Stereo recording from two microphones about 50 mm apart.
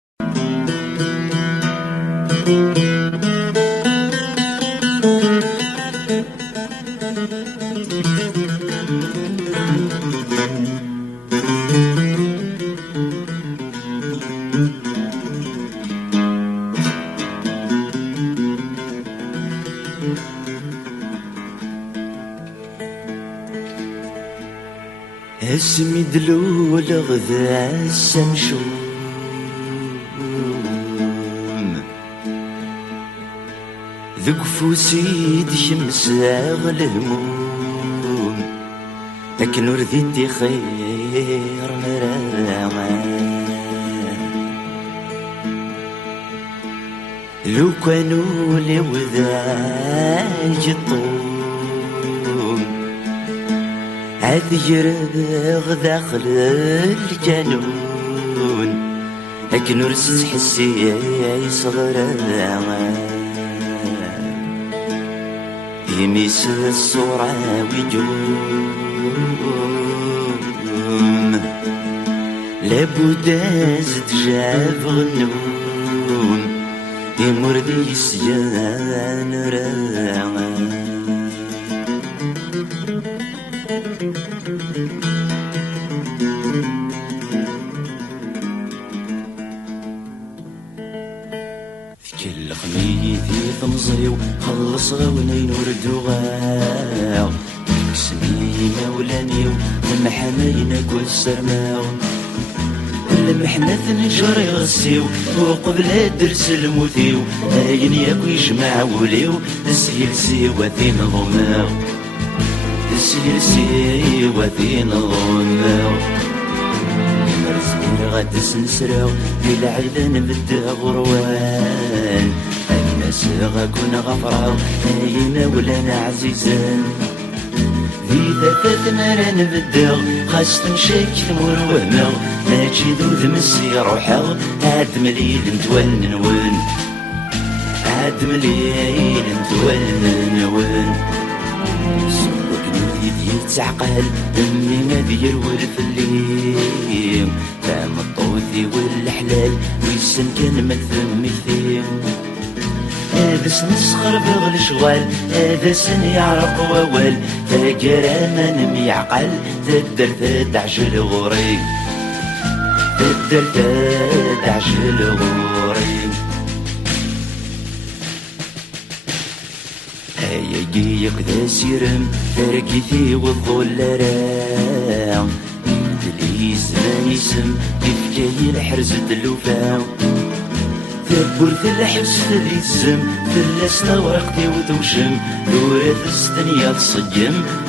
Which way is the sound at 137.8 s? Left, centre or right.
Right.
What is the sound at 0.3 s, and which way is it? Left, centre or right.
Music, right.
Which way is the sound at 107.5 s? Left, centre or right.
Right.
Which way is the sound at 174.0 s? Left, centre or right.
Right.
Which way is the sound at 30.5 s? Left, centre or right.
Right.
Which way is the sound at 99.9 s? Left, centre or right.
Right.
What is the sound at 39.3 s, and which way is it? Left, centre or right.
Speech, right.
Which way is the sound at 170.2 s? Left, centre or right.
Right.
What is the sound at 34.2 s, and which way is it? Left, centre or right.
Music, right.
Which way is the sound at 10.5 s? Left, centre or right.
Right.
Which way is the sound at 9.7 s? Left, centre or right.
Centre.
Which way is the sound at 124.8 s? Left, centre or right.
Right.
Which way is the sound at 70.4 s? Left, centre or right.
Right.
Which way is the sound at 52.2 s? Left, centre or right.
Right.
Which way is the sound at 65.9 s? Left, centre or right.
Right.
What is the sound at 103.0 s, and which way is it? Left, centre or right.
Music, right.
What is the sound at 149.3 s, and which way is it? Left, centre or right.
Music, right.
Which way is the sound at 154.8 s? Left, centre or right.
Right.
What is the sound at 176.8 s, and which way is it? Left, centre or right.
Music, right.